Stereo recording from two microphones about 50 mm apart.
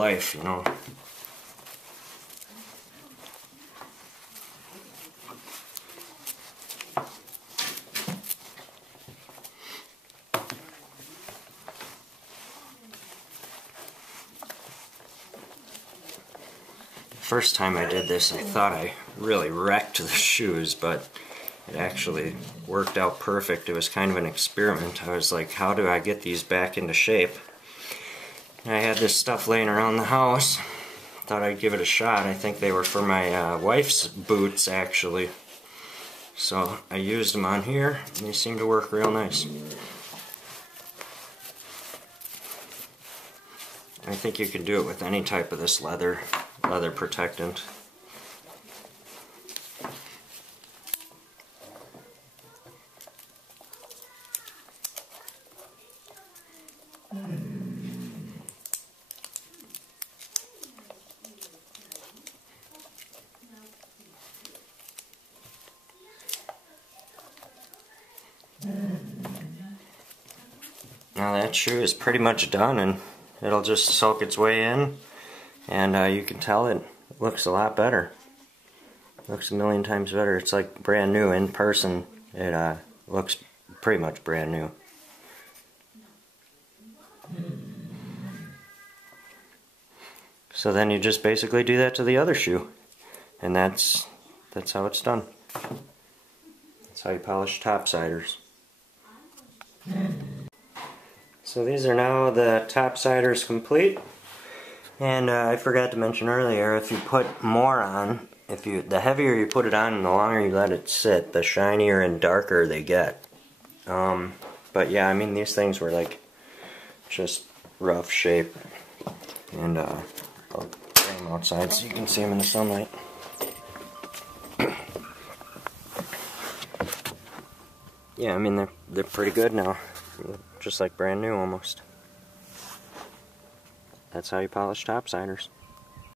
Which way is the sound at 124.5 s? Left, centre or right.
Right.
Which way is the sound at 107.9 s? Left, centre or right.
Centre.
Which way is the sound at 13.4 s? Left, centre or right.
Centre.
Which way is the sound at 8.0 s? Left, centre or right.
Centre.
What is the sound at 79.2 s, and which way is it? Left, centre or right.
Speech, right.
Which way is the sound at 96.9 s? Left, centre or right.
Right.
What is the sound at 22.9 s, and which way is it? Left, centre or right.
Speech, centre.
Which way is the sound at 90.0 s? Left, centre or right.
Right.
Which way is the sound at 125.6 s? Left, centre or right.
Right.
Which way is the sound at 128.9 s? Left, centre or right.
Right.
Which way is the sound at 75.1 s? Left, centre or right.
Centre.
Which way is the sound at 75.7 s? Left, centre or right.
Right.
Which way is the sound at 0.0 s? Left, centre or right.
Centre.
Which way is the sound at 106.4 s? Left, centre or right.
Left.